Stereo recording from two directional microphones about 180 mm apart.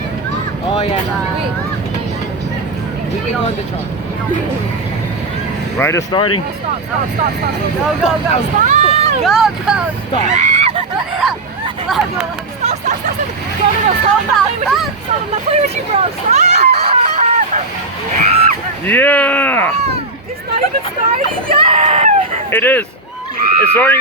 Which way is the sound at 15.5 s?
35° right (ahead or behind).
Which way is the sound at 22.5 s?
10° left (ahead or behind).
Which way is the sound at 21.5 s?
30° right (ahead or behind).